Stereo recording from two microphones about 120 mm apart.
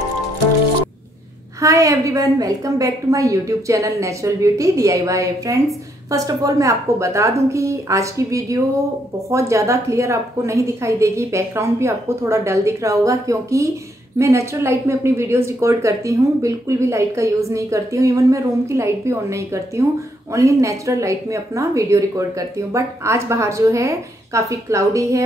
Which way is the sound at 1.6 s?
25° right (ahead or behind).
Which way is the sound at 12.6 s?
25° right (ahead or behind).